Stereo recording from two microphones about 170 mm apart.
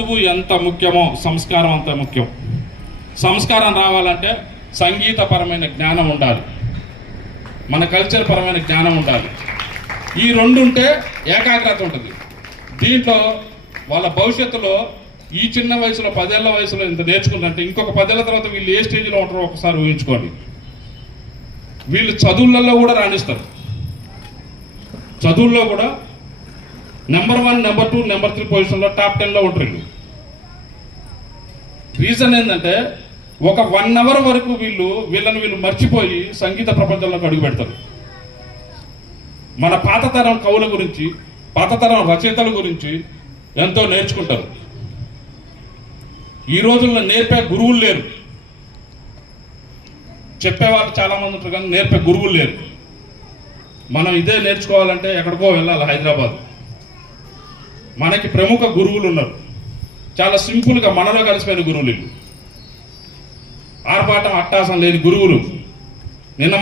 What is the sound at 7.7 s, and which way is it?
A man's voice, 55° left (ahead or behind).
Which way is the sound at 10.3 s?
50° left (ahead or behind).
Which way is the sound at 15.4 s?
55° left (ahead or behind).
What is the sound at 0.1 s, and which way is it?
A man's voice, 50° left (ahead or behind).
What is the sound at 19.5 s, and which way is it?
A man's voice, 50° left (ahead or behind).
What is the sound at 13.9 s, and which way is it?
A man's voice, 25° left (ahead or behind).